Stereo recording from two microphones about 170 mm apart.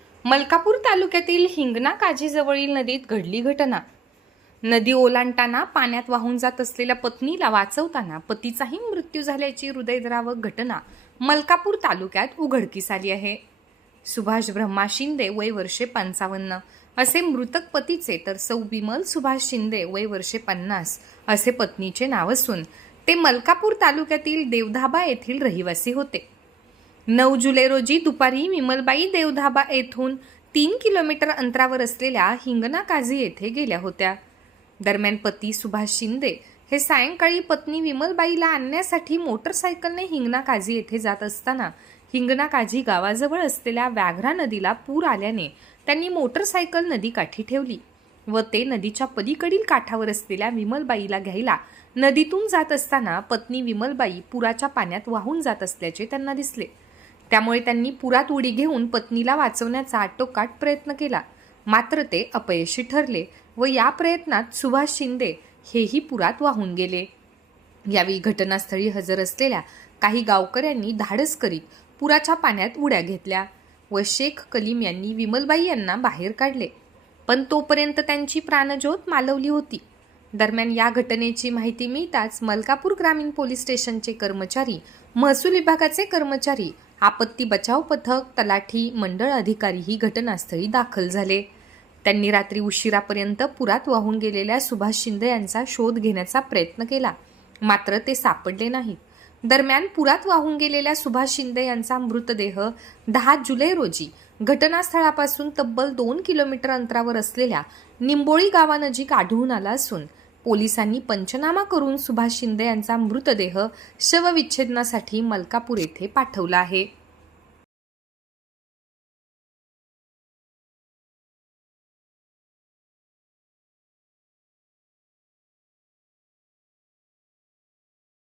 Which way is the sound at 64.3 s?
15° right (ahead or behind).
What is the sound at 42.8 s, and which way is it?
A woman's voice, 10° right (ahead or behind).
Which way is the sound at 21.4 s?
15° right (ahead or behind).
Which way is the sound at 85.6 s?
20° right (ahead or behind).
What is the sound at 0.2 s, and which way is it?
A woman's voice, 10° right (ahead or behind).